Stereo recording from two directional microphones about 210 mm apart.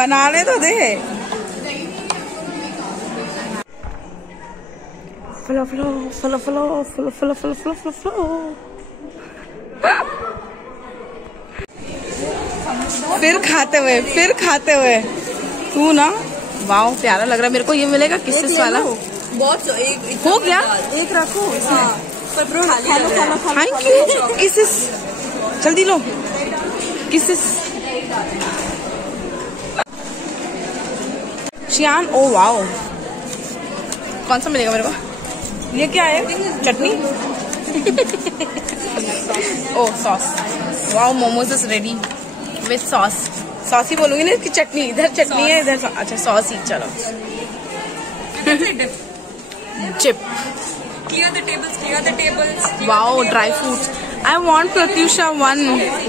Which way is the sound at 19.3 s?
40° right (ahead or behind).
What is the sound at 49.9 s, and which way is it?
A woman's voice, centre (ahead or behind).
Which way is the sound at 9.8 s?
Centre (ahead or behind).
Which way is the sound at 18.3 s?
15° left (ahead or behind).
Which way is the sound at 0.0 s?
5° right (ahead or behind).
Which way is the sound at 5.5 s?
5° right (ahead or behind).